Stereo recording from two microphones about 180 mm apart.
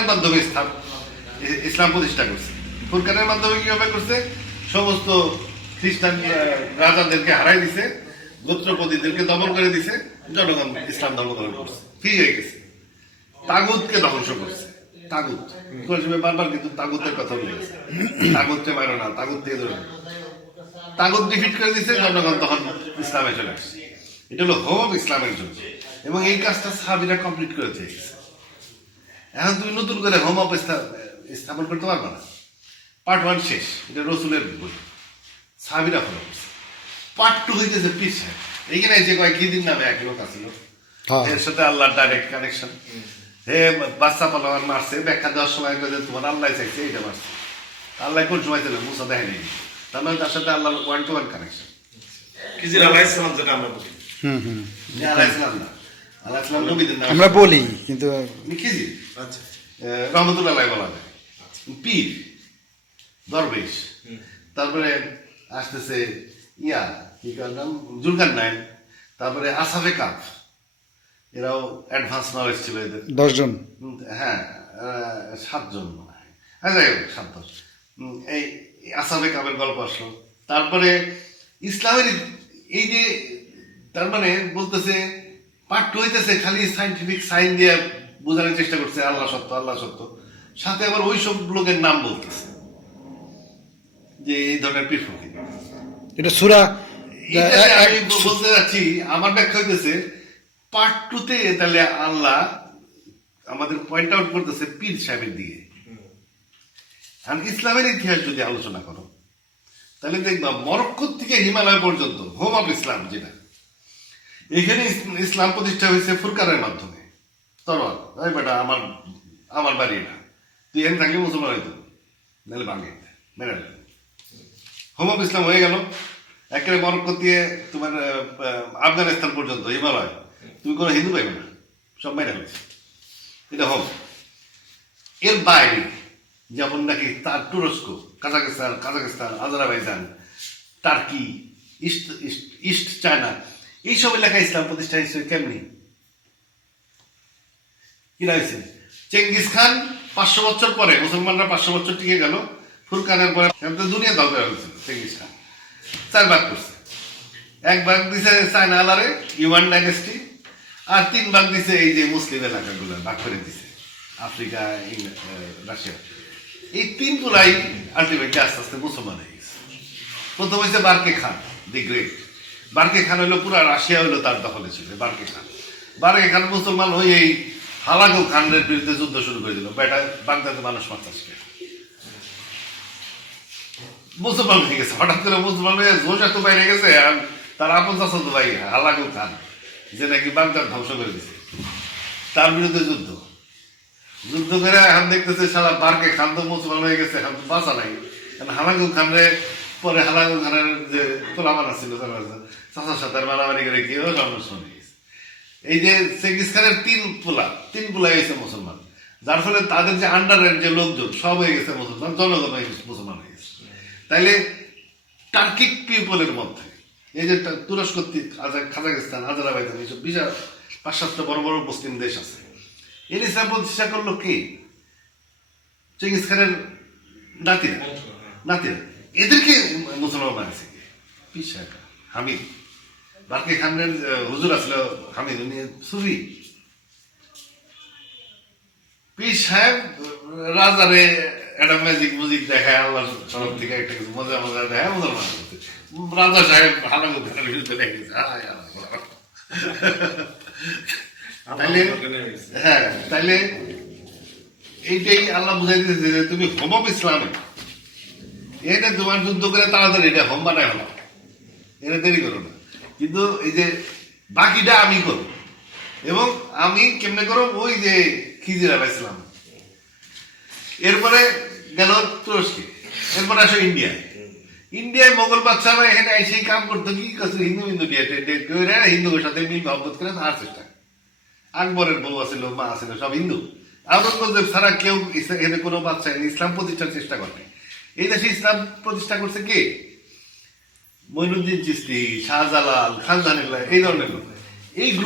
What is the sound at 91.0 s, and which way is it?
A man's voice, 10° left (ahead or behind).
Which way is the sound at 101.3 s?
10° left (ahead or behind).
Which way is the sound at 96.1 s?
40° left (ahead or behind).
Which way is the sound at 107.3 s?
10° left (ahead or behind).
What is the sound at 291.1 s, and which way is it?
A man's voice, 10° left (ahead or behind).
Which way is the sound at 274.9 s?
10° left (ahead or behind).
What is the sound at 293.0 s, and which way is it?
A man's voice, 10° left (ahead or behind).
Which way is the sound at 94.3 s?
10° left (ahead or behind).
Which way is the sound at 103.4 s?
10° left (ahead or behind).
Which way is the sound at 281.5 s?
5° left (ahead or behind).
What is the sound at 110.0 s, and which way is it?
A man's voice, 10° left (ahead or behind).